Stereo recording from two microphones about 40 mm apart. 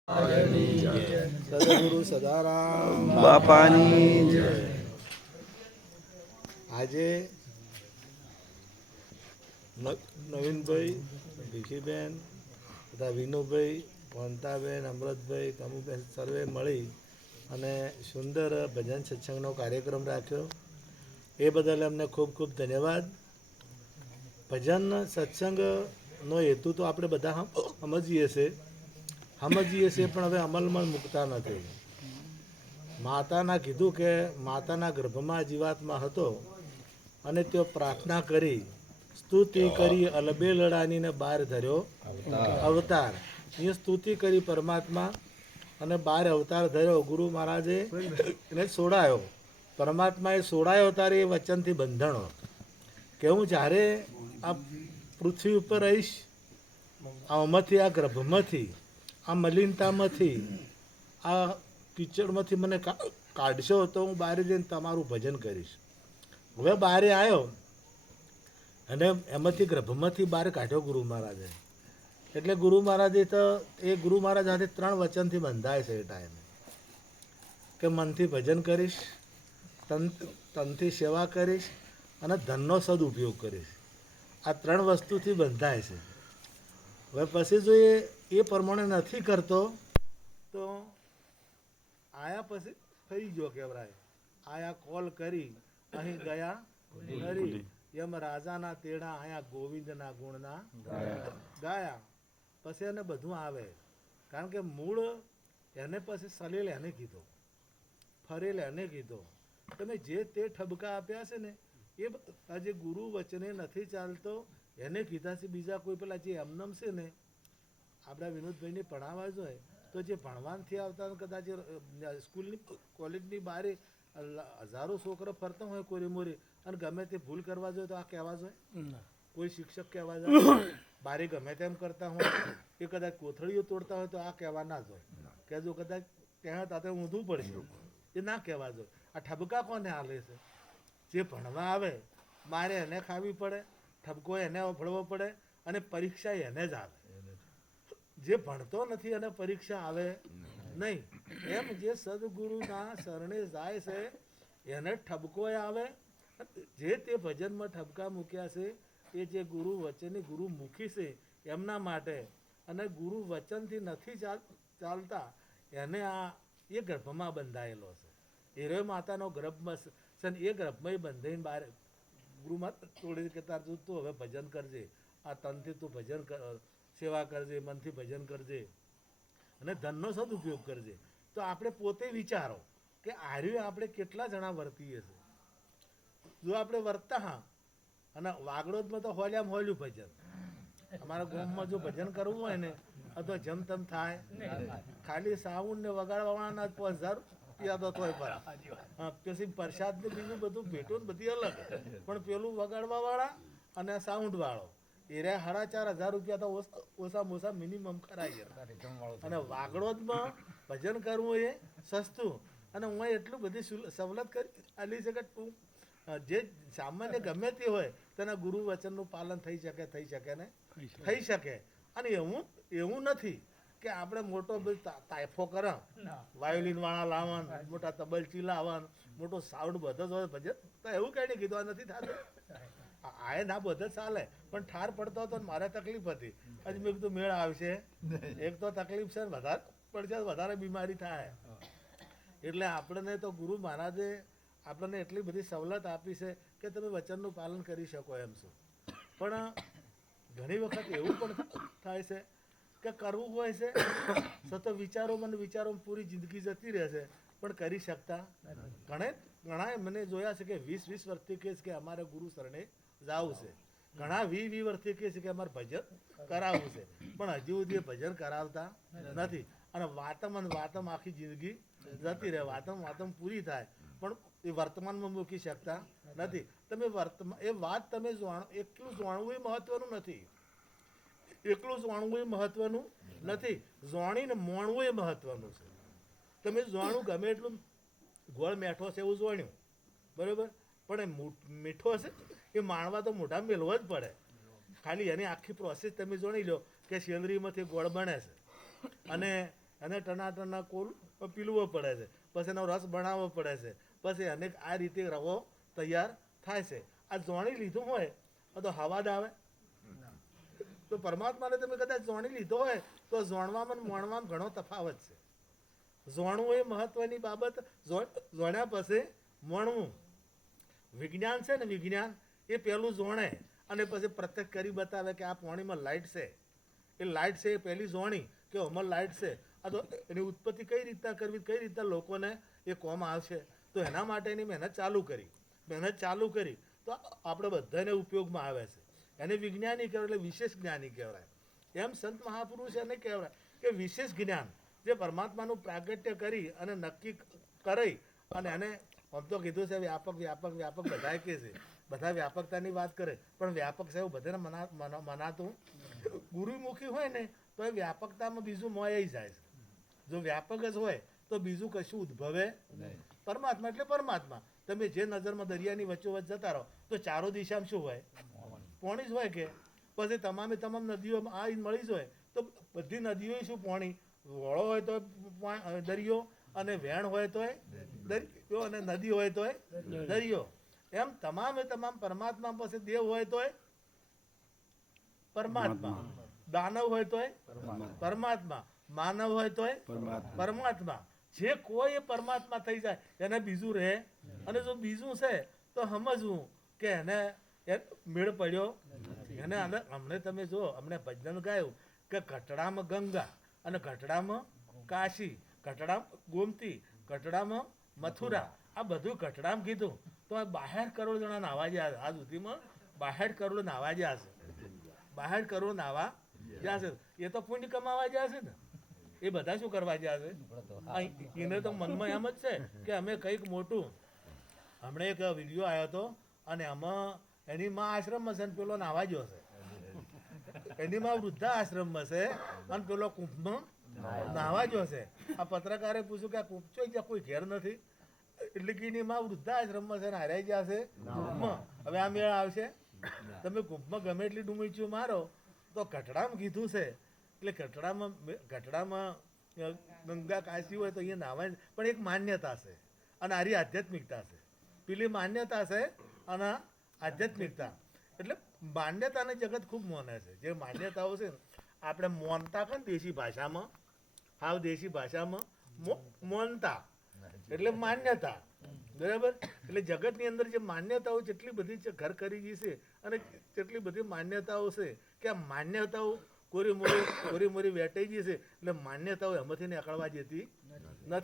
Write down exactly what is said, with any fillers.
સદગુરુ સદારામ બાપાની જય. આજે નવીનભાઈ, ભીખીબેન તથા વિનુભાઈ, ભણતાબેન, અમૃતભાઈ, કમુબેન સર્વે મળી અને સુંદર ભજન સત્સંગનો કાર્યક્રમ રાખ્યો. એ બદલ અમને ખૂબ ખૂબ ધન્યવાદ. ભજન સત્સંગનો હેતુ તો આપણે બધા સમજીએ છીએ સમજીએ છીએ પણ હવે અમલમાં મૂકતા નથી. માતાના કીધું કે માતાના ગર્ભમાં જીવાત્મા હતો અને તેઓ પ્રાર્થના કરી, સ્તુતિ કરી, અલબેલડાનીને બહાર ધર્યો અવતાર. એ સ્તુતિ કરી પરમાત્મા અને બહાર અવતાર ધર્યો. ગુરુ મહારાજે એને છોડાયો. પરમાત્માએ છોડાયો ત્યારે એ વચનથી બંધણો કે હું જ્યારે આ પૃથ્વી ઉપર રહીશ, આમાંથી આ ગર્ભમાંથી, આ મલિનતામાંથી, આ કીચડમાંથી મને કાઢશો તો હું બહાર જઈને તમારું ભજન કરીશ. હવે બહાર આવ્યો અને એમાંથી ગર્ભમાંથી બહાર કાઢ્યો ગુરુ મહારાજે. એટલે ગુરુ મહારાજે તો એ ગુરુ મહારાજ સાથે ત્રણ વચનથી બંધાય છે એ ટાઈમે કે મનથી ભજન કરીશ, તન તનથી સેવા કરીશ અને ધનનો સદુપયોગ કરીશ. આ ત્રણ વસ્તુથી બંધાય છે. હવે પછી જો એ એ પ્રમાણે નથી કરતો તો આયા પછી થઈ ગયો કહેવાય. આયા કોલ કરી અહીં ગયા કરી, એમ રાજાના તેડા આયા ગોવિંદના ગુણના ગાયા. પછી એને બધું આવે, કારણ કે મૂળ એને પછી સલેલ એને કીધો, ફરેલ એને કીધો. તમે જે તે ઠબકા આપ્યા છે ને એ આજે ગુરુ વચને નથી ચાલતો એને કીધા છે. બીજા કોઈ પેલા જે એમનમ છે ને આપણા વિનોદભાઈને ભણાવવા જોઈએ તો જે ભણવાનથી આવતા કદાચ સ્કૂલની કોલેજની બારે હજારો છોકરો ફરતા હોય કોરી મોરી અને ગમે તે ભૂલ કરવા જોઈએ તો આ કહેવા જોઈએ? કોઈ શિક્ષક કહેવા જાય બારે ગમે તેમ કરતા હોય, એ કદાચ કોથળીઓ તોડતા હોય તો આ કહેવા ના જોઈએ કે જો કદાચ ત્યાં તાતે ઊંધું પડશે, એ ના કહેવા જોઈએ. આ ઠબકા કોને હાલે છે? જે ભણવા આવે મારે એને ખાવી પડે, ઠબકો એને ભળવો પડે અને પરીક્ષા એને જ આવે. જે ભણતો નથી અને પરીક્ષા આવે નહીં, એમ જે સદગુરુના શરણે જાય છે એને ઠબકો આવે. જે તે ભજનમાં ઠબકા મૂક્યા છે એ જે ગુરુ વચનની ગુરુ મૂકી છે એમના માટે, અને ગુરુ વચનથી નથી ચાલ ચાલતા એને આ એ ગર્ભમાં બંધાયેલો છે. એરો માતાનો ગર્ભમાં છે ને એ ગર્ભમાં બંધાઈને બહાર ગુરુમાં તોડી કે તાર તું તું હવે ભજન કરજે, આ તનથી તું ભજન કર, સેવા કરજે, મનથી ભજન કરજે અને ધનનો સદુપયોગ કરજે. તો આપણે પોતે વિચારો કે આર્યું આપણે કેટલા જણા વર્તીએ છીએ. જો આપણે વર્તા હા અને વાગડોદમાં તો હોલ્યામ હોલ્યું ભજન. અમારા ગામમાં જો ભજન કરવું હોય ને અથવા જમતમ થાય, ખાલી સાઉન્ડ ને વગાડવાના પાંચ હજાર રૂપિયા તો હોય પર. હા, પછી પ્રસાદ ને બીજું બધું ભેટું બધી અલગ, પણ પેલું વગાડવા વાળા અને સાઉન્ડ વાળો એ રે સાડા ચાર હજાર રૂપિયા તો ઓછામાં ઓછા મિનિમમ કરાઈ ગયા. અને વાગડોદમાં ભજન કરવું એ સસ્તું અને હું એટલું બધી સવલત કરી આલી છે કે તું જે સામાન્ય ગમે તે હોય તેના ગુરુ વચનનું પાલન થઈ શકે થઈ શકે ને થઈ શકે. અને એવું એવું નથી કે આપણે મોટો તાયફો કરે, વાયોલિન વાળા લાવવાનું, મોટા તબલચી લાવવાનું, મોટો સાઉન્ડ બધો જ હોય ભજન તો એવું કઈ નહીં કીધું આ નથી થતું. આ ના બધા ચાલે પણ ઠાર પડતો હતો મારે તકલીફ હતી. હજી મેં કીધું મેળ આવશે, એક તો તકલીફ છે વધારે પડશે, વધારે બીમારી થાય. એટલે આપણને તો ગુરુ મહારાજે આપણને એટલી બધી સવલત આપી છે કે તમે વચનનું પાલન કરી શકો એમ છો. પણ ઘણી વખત એવું પણ થાય છે કે કરવું હોય છે સતત વિચારોમાં ને વિચારોમાં પૂરી જિંદગી જતી રહે છે પણ કરી શકતા ઘણે ઘણા મને જોયા છે કે વીસ વીસ વર્ષથી કહે છે કે અમારે ગુરુ શરણે જવું છે, ઘણા વી વી વર્ષથી કહે છે કે અમારે ભજન કરાવવું છે, પણ હજુ સુધી ભજન કરાવતા નથી. અને વાતમ અને વાતમ આખી જિંદગી જતી રહે, વાતમ વાતમ પૂરી થાય પણ એ વર્તમાનમાં મૂકી શકતા નથી. તમે વર્તમાન એ વાત તમે જાણો, એકલું જાણવું એ મહત્વનું નથી, એકલું જાણવું એ મહત્વનું નથી, જાણીને મોણવું એ મહત્વનું છે. તમે જાણવું ગમે એટલું ગોળ મેઠો છે એવું જાણ્યું બરાબર, પણ એ મીઠો છે એ માણવા તો મોઢા મેળવો જ પડે. ખાલી એની આખી પ્રોસેસ તમે જાણી લો કે શેલરીમાંથી ગોળ બને છે અને એને ટનાટના કોલ પીલવો પડે છે, પછી એનો રસ બનાવવો પડે છે, પછી અનેક આ રીતે રવો તૈયાર થાય છે. આ જાણી લીધું હોય તો હવા જ આવે. તો પરમાત્માને તમે કદાચ જાણી લીધો હોય તો જાણવામાં મોણવામાં ઘણો તફાવત છે. જાણવું એ મહત્વની બાબત, જાણ્યા પછી મોણવું. વિજ્ઞાન છે ને, વિજ્ઞાન એ પહેલું જાણે અને પછી પ્રત્યક્ષ કરી બતાવે કે આ પાણીમાં લાઇટ છે, એ લાઇટ છે એ પહેલી જાણી કે અમર લાઇટ છે. આ તો એની ઉત્પત્તિ કઈ રીતના કરવી, કઈ રીતના લોકોને એ કોમ આવશે, તો એના માટેની મહેનત ચાલુ કરી, મહેનત ચાલુ કરી તો આપણે બધાને ઉપયોગમાં આવે છે. એને વિજ્ઞાની કહેવાય, એટલે વિશેષ જ્ઞાની કહેવાય. એમ સંત મહાપુરુષ એને કહેવાય કે વિશેષ જ્ઞાન જે પરમાત્માનું પ્રાગટ્ય કરી અને નક્કી કરી અને એને આમ તો કીધું છે વ્યાપક વ્યાપક વ્યાપક બધા કહે છે, બધા વ્યાપકતાની વાત કરે પણ વ્યાપક છે એવું બધાને મના મનાતું. ગુરુમુખી હોય ને તો એ વ્યાપકતામાં બીજું મોય જાય છે. જો વ્યાપક જ હોય તો બીજું કશું ઉદ્ભવે નહીં. પરમાત્મા એટલે પરમાત્મા. તમે જે નજરમાં દરિયાની વચ્ચોવચ્ચ જતા રહો તો ચારો દિશામાં શું હોય? પાણી જ હોય. કે પછી તમામે તમામ નદીઓમાં આ મળી જ હોય તો બધી નદીઓ શું પાણી? વળો હોય તો દરિયો અને વેણ હોય તોય દરિયો અને નદી હોય તોય દરિયો. એમ તમામે તમામ પરમાત્મા પાસે દેવ હોય તોય પરમાત્મા, દાનવ હોય તોય પરમાત્મા, માનવ હોય તોય પરમાત્મા. જે કોઈ એ પરમાત્મા થઈ જાય એને બીજું રહે. અને જો બીજું છે તો સમજવું કે એને મેળ પડ્યો એને. અમને તમે જો અમને ભજન ગાયું કે ઘટડામાં ગંગા અને ઘટડામાં કાશી, ઘટડામાં ગોમતી, ઘટડામાં મથુરા, આ બધું ઘટડામાં કીધું તો બાહેઠ કરોડ જણા નાવા ગયા છે. આ સુધીમાં બાહેઠ કરોડ નાવા ગયા છે, બાહેઠ કરોડ નાવા ગયા છે. એ તો પુણ્ય કમાવા ગયા છે ને, એ બધા શું કરવા ગયા છે? એને તો મનમાં એમ જ છે કે અમે કંઈક મોટું. હમણાં એક વિડીયો આવ્યો હતો અને આમાં એની માં આશ્રમમાં છે ને પેલો નાવા ગયો છે, એની માં વૃદ્ધા આશ્રમમાં છે અને પેલો કુંભમાં નાવા ગયો છે. આ પત્રકારે પૂછ્યું કે આ કુંભ ચોઈ ગયા, કોઈ ઘેર નથી, એટલે કે એની માં વૃદ્ધા આશ્રમમાં છે ને હારાઈ ગયા છે કુંભમાં. હવે આ મેળ આવશે? તમે કુંભમાં ગમે એટલી ડુમચીઓ મારો તો ઘટડામાં કીધું છે એટલે ઘટડામાં ઘટડામાં ગંગા કાશી હોય તો અહીંયા નાવા. પણ એક માન્યતા છે અને આરી આધ્યાત્મિકતા છે. પેલી માન્યતા છે અને આધ્યાત્મિકતા. એટલે માન્યતાને જગત ખૂબ માને છે. જે માન્યતાઓ છે ને આપણે મોનતા કે દેશી ભાષામાં, હાવ દેશી ભાષામાં મોનતા એટલે માન્યતા, બરાબર. એટલે જગતની અંદર જે માન્યતાઓ જેટલી બધી છે ઘર કરી ગઈ છે અને જેટલી બધી માન્યતાઓ છે કે આ માન્યતાઓ કોરી મોરી કોરી મોરી વેટાઈ ગઈ છે. એટલે માન્યતાઓ એમાંથી નીકળવા જતી નથી.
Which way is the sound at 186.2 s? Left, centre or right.
Centre.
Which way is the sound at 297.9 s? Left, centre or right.
Right.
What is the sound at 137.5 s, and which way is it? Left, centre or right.
A man's voice, centre.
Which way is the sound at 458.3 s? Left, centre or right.
Centre.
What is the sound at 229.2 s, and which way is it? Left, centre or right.
A man's voice, centre.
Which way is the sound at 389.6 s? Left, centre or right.
Right.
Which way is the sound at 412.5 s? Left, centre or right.
Centre.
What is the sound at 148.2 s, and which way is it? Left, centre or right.
A man's voice, right.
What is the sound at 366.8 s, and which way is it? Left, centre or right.
A man's voice, centre.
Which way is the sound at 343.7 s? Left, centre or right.
Centre.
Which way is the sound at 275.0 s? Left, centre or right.
Centre.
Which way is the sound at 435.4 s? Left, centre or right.
Centre.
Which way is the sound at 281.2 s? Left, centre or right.
Right.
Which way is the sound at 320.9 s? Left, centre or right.
Centre.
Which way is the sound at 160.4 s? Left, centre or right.
Centre.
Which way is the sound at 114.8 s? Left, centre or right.
Centre.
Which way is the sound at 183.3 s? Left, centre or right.
Centre.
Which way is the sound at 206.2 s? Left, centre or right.
Right.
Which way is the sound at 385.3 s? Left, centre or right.
Centre.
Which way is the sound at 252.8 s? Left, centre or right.
Centre.